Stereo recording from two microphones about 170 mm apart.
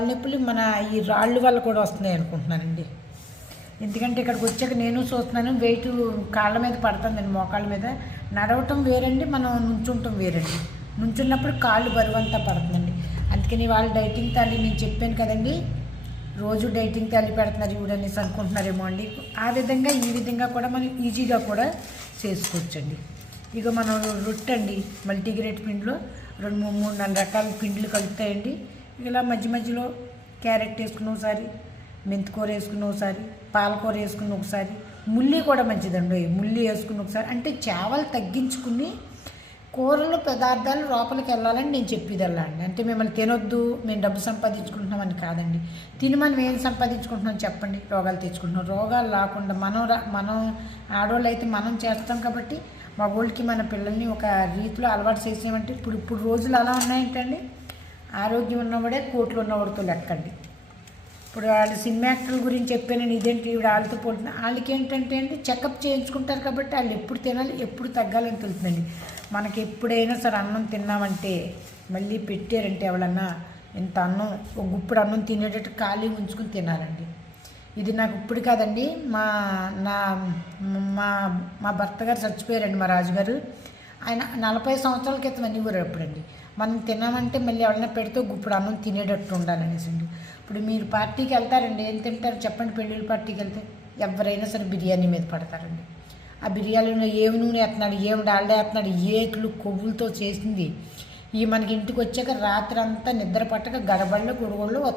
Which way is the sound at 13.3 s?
40° left (ahead or behind).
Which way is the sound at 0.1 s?
35° left (ahead or behind).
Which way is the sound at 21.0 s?
10° left (ahead or behind).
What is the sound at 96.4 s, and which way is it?
A woman's voice, 30° left (ahead or behind).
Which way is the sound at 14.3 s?
25° left (ahead or behind).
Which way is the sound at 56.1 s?
15° left (ahead or behind).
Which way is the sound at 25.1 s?
10° left (ahead or behind).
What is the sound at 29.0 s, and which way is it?
A woman's voice, 15° left (ahead or behind).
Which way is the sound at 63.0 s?
10° left (ahead or behind).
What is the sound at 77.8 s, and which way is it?
A woman's voice, 20° left (ahead or behind).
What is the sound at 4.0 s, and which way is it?
A woman's voice, 10° left (ahead or behind).